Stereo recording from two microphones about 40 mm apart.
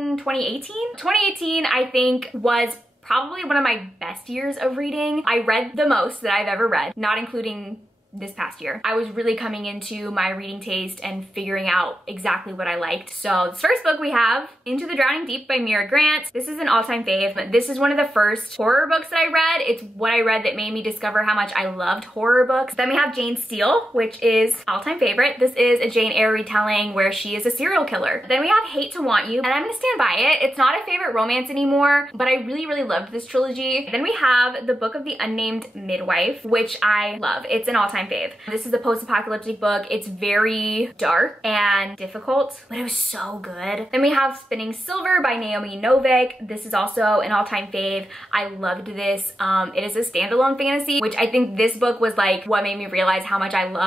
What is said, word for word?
twenty eighteen. twenty eighteen, I think, was probably one of my best years of reading. I read the most that I've ever read, not including this past year. I was really coming into my reading taste and figuring out exactly what I liked. So this first book we have, Into the Drowning Deep by Mira Grant. This is an all-time fave, but this is one of the first horror books that I read. It's what I read that made me discover how much I loved horror books. Then we have Jane Steele, which is all-time favorite. This is a Jane Eyre retelling where she is a serial killer. Then we have Hate to Want You, and I'm gonna stand by it. It's not a favorite romance anymore, but I really, really loved this trilogy. Then we have The Book of the Unnamed Midwife, which I love. It's an all-time fave. This is a post-apocalyptic book. It's very dark and difficult, but it was so good. Then we have Spinning Silver by Naomi Novik. This is also an all-time fave. I loved this. Um, it is a standalone fantasy, which I think this book was like what made me realize how much I love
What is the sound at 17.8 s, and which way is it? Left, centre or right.
A woman's voice, centre.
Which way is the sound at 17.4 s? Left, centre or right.
Centre.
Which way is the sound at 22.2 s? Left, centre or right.
Centre.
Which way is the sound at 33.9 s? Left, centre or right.
Centre.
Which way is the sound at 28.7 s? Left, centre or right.
Centre.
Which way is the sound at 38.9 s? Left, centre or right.
Centre.